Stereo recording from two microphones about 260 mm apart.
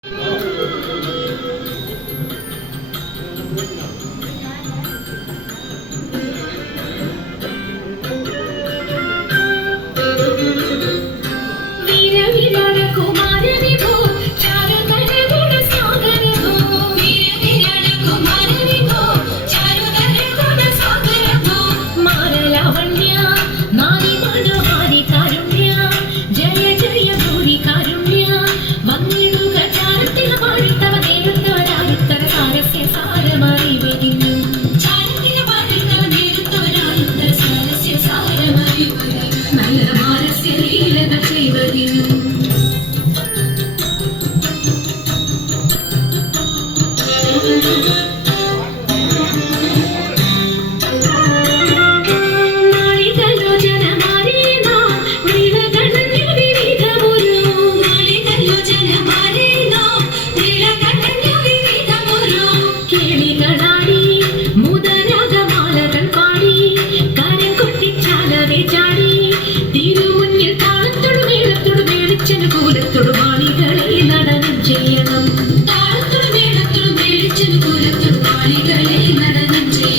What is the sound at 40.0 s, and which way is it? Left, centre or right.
Music, left.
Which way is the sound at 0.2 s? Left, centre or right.
Left.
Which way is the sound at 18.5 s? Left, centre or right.
Left.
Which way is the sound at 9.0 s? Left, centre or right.
Left.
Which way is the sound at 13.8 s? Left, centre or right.
Left.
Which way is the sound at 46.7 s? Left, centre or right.
Left.